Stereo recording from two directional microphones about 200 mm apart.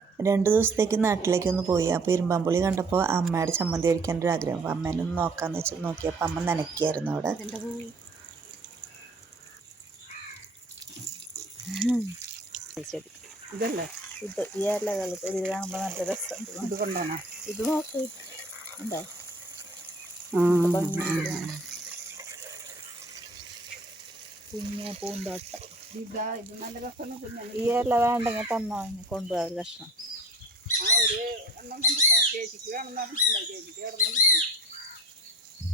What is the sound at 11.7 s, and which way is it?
Speech, 5° left (ahead or behind).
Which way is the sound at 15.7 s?
10° right (ahead or behind).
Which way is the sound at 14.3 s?
10° left (ahead or behind).